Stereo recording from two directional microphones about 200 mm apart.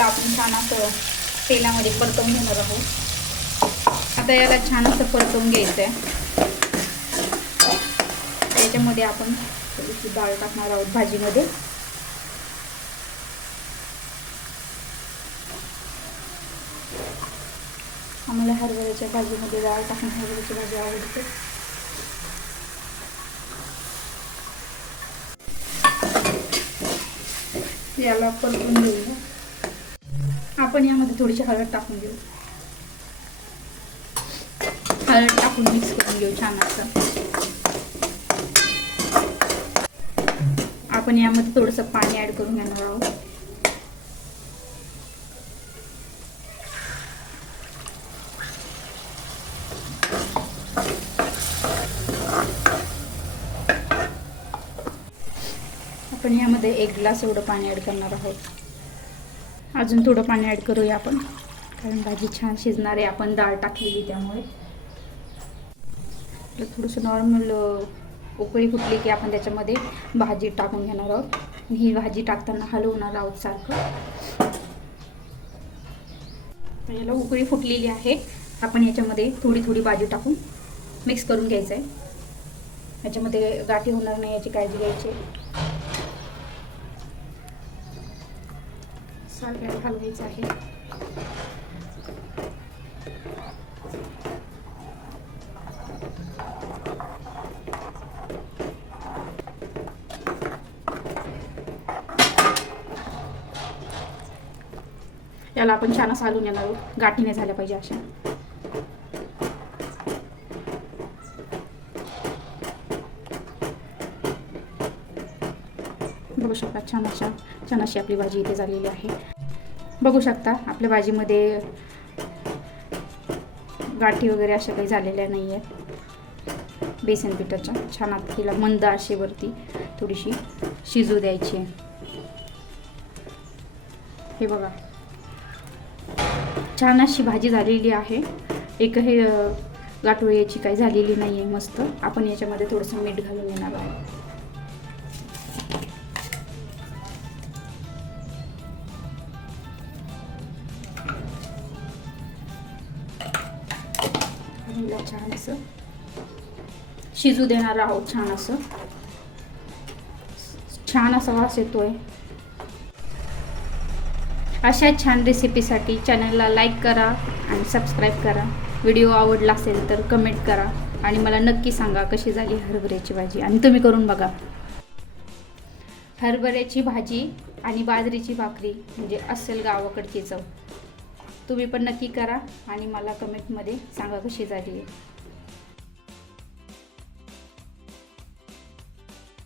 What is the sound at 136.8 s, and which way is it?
A woman's voice, 50° left (ahead or behind).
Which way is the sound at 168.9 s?
50° left (ahead or behind).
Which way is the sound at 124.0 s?
50° left (ahead or behind).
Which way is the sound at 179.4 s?
50° left (ahead or behind).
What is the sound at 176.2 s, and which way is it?
A woman's voice, 50° left (ahead or behind).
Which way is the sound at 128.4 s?
45° left (ahead or behind).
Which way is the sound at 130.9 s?
55° left (ahead or behind).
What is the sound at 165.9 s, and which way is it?
A woman's voice, 50° left (ahead or behind).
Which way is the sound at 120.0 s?
50° left (ahead or behind).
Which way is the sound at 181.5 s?
45° left (ahead or behind).